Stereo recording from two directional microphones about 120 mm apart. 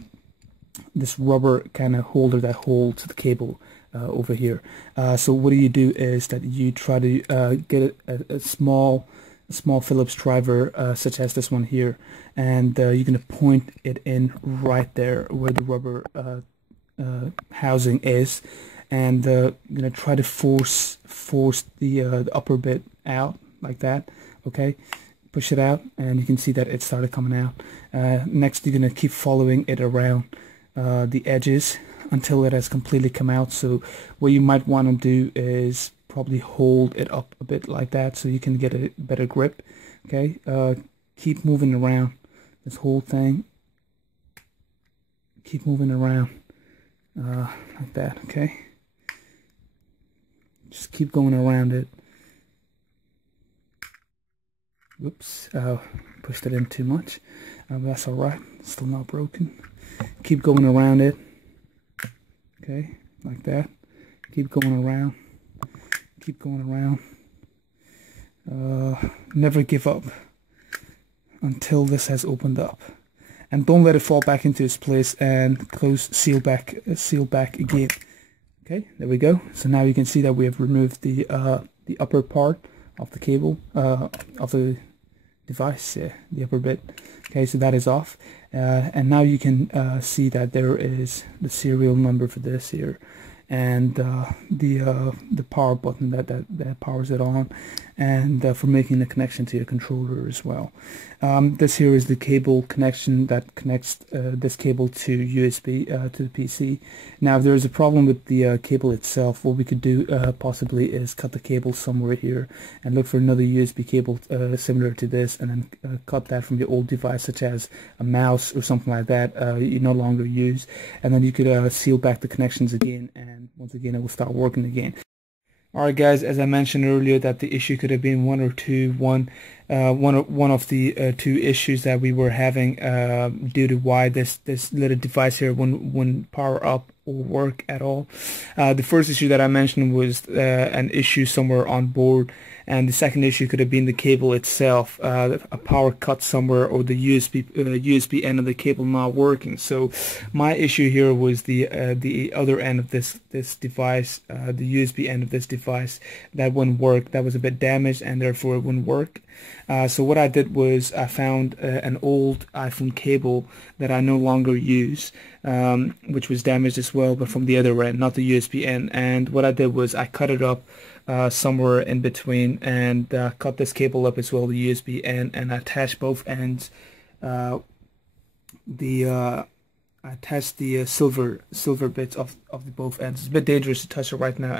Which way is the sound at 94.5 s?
70° right (ahead or behind).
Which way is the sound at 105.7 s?
40° right (ahead or behind).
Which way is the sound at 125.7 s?
Centre (ahead or behind).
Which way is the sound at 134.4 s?
20° left (ahead or behind).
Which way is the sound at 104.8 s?
20° right (ahead or behind).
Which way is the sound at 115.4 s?
40° right (ahead or behind).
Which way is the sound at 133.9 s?
5° left (ahead or behind).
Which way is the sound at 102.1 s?
25° right (ahead or behind).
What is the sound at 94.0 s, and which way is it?
Speech, 50° right (ahead or behind).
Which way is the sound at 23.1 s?
55° right (ahead or behind).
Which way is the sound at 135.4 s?
5° left (ahead or behind).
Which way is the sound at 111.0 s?
50° right (ahead or behind).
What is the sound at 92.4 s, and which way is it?
Speech, 30° right (ahead or behind).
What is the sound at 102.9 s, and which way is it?
Speech, 40° right (ahead or behind).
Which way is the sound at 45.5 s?
50° right (ahead or behind).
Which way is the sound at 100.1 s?
90° right.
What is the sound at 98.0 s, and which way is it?
Speech, 75° right (ahead or behind).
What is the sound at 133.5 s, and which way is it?
Speech, 20° left (ahead or behind).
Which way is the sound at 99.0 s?
25° right (ahead or behind).